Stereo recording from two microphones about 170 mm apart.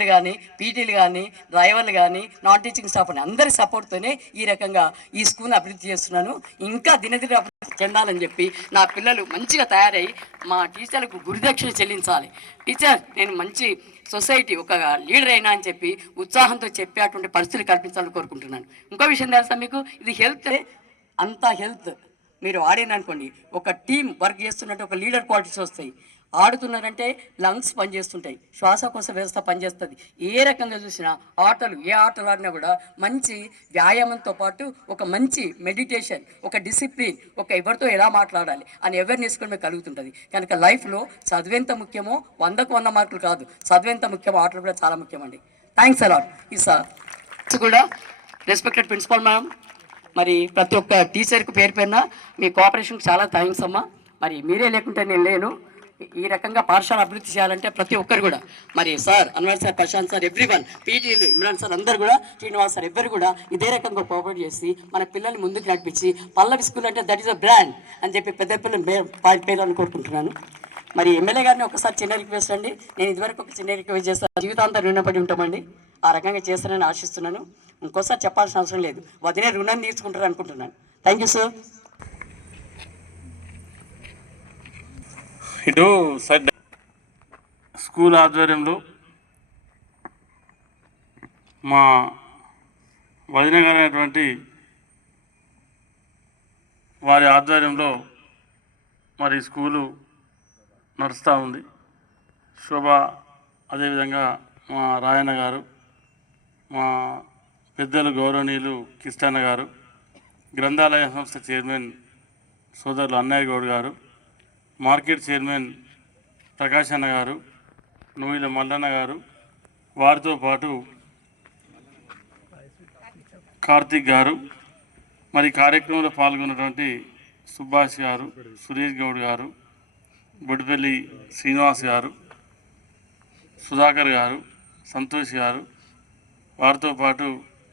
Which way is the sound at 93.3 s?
45° right (ahead or behind).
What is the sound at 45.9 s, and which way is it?
Speech, 50° right (ahead or behind).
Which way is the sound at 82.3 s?
75° right (ahead or behind).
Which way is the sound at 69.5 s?
45° right (ahead or behind).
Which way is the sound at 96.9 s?
50° right (ahead or behind).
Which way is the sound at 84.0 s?
65° right (ahead or behind).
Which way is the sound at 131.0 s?
50° right (ahead or behind).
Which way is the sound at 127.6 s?
50° right (ahead or behind).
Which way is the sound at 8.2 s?
90° right.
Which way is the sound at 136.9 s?
60° right (ahead or behind).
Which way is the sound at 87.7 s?
35° right (ahead or behind).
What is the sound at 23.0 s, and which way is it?
Speech, 40° right (ahead or behind).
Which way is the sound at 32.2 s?
70° right (ahead or behind).